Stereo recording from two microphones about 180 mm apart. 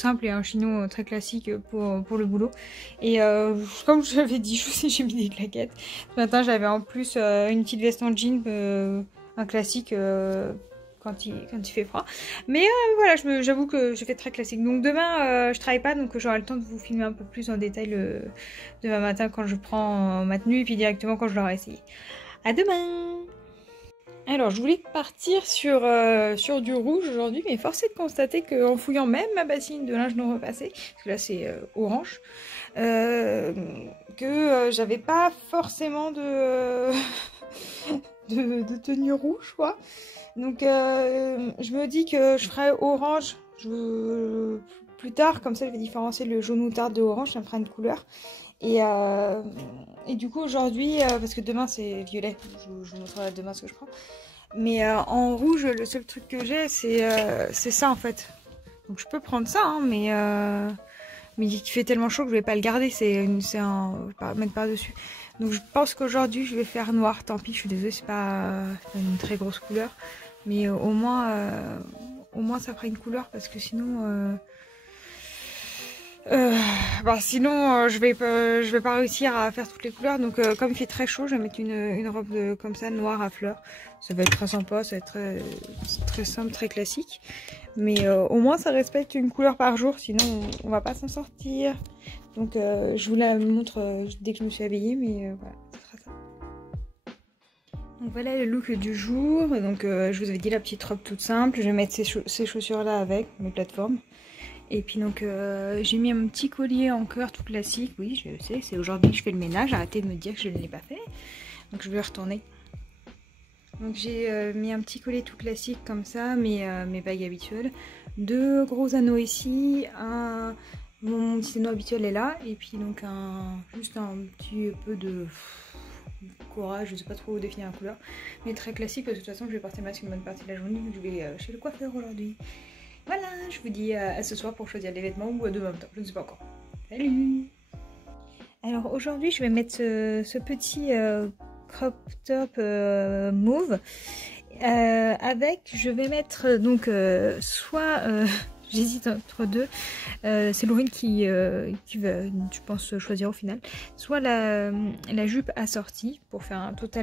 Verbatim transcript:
simple et un chino très classique pour, pour le boulot. Et euh, comme je l'avais dit, je sais, j'ai mis des claquettes. Ce matin, j'avais en plus euh, une petite veste en jean, euh, un classique euh, quand, il, quand il fait froid. Mais euh, voilà, j'avoue que je fais très classique. Donc demain, euh, je travaille pas, donc j'aurai le temps de vous filmer un peu plus en détail le demain matin quand je prends ma tenue et puis directement quand je l'aurai essayé. À demain! Alors, je voulais partir sur, euh, sur du rouge aujourd'hui, mais force est de constater qu'en fouillant même ma bassine de linge non repassé, parce que là c'est euh, orange, euh, que euh, j'avais pas forcément de, de, de tenue rouge, quoi. Donc, euh, je me dis que je ferai orange je, plus tard, comme ça je vais différencier le jaune moutarde de orange, ça me fera une couleur. Et, euh, et du coup aujourd'hui, euh, parce que demain c'est violet, je, je vous montrerai demain ce que je prends. Mais euh, en rouge, le seul truc que j'ai, c'est euh, ça en fait. Donc je peux prendre ça, hein, mais, euh, mais il fait tellement chaud que je vais pas le garder, c'est un... je vais pas mettre par-dessus. Donc je pense qu'aujourd'hui je vais faire noir, tant pis, je suis désolée, c'est pas, pas une très grosse couleur. Mais euh, au, moins, euh, au moins ça fera une couleur parce que sinon... Euh, Euh, bah sinon euh, je vais euh, je vais pas réussir à faire toutes les couleurs, donc euh, comme il fait très chaud je vais mettre une, une robe de, comme ça noire à fleurs. Ça va être très sympa, ça va être très, très simple, très classique, mais euh, au moins ça respecte une couleur par jour, sinon on, on va pas s'en sortir. Donc euh, je vous la montre euh, dès que je me suis habillée, mais euh, voilà, ce sera ça. Donc voilà le look du jour. Donc euh, je vous avais dit la petite robe toute simple, je vais mettre ces, cha ces chaussures là avec mes plateformes. Et puis donc euh, j'ai mis un petit collier en cœur tout classique. Oui, je sais, c'est aujourd'hui que je fais le ménage. Arrêtez de me dire que je ne l'ai pas fait. Donc je vais retourner. Donc j'ai euh, mis un petit collier tout classique comme ça, mes, euh, mes bagues habituelles. Deux gros anneaux ici. Un, mon petit anneau habituel est là. Et puis donc un, juste un petit peu de courage. Je ne sais pas trop définir la couleur. Mais très classique parce que de toute façon je vais porter le masque une bonne partie de la journée. Donc je vais euh, chez le coiffeur aujourd'hui. Voilà, je vous dis à ce soir pour choisir les vêtements ou à demain matin, je ne sais pas encore. Salut! Alors aujourd'hui je vais mettre ce, ce petit euh, crop top euh, mauve. Euh, avec, je vais mettre donc euh, soit, euh, j'hésite entre deux, euh, c'est Laurine qui, euh, qui va, je pense, choisir au final. Soit la, la jupe assortie pour faire un total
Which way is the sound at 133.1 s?
Centre (ahead or behind).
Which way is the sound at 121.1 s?
25° left (ahead or behind).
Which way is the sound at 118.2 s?
10° right (ahead or behind).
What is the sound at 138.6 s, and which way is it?
Speech, 10° left (ahead or behind).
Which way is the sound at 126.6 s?
Centre (ahead or behind).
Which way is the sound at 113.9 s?
Centre (ahead or behind).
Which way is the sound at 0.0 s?
Centre (ahead or behind).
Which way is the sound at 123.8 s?
15° left (ahead or behind).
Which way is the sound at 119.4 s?
15° left (ahead or behind).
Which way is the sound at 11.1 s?
10° left (ahead or behind).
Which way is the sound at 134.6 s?
Centre (ahead or behind).